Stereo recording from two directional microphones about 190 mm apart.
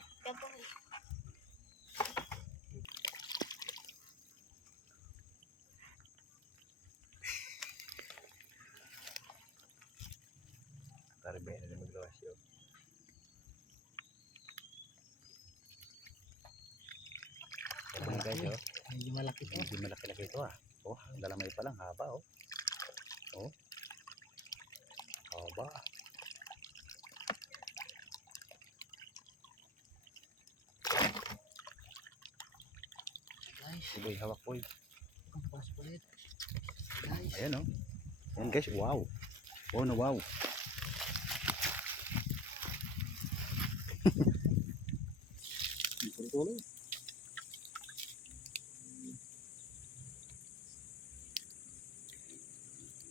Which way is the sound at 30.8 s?
20° left (ahead or behind).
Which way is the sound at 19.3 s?
20° left (ahead or behind).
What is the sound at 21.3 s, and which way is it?
Speech, 15° left (ahead or behind).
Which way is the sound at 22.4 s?
20° left (ahead or behind).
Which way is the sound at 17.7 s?
15° left (ahead or behind).